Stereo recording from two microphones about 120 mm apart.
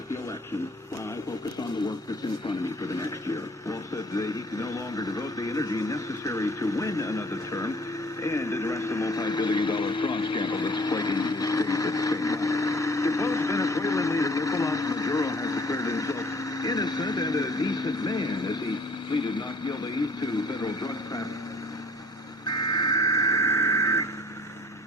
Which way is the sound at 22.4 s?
35° left (ahead or behind).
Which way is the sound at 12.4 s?
25° left (ahead or behind).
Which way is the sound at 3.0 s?
30° left (ahead or behind).